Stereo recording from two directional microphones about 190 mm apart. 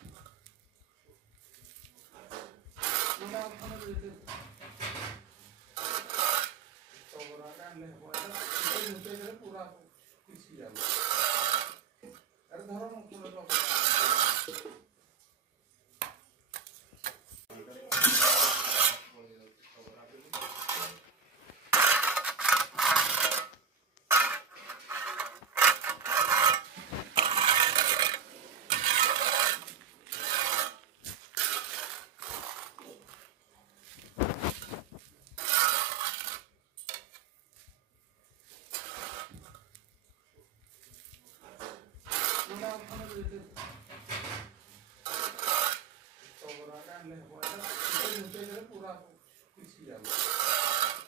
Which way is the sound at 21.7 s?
10° right (ahead or behind).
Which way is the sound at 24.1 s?
10° right (ahead or behind).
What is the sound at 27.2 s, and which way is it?
Stir, 25° right (ahead or behind).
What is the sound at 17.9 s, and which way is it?
Stir, 5° left (ahead or behind).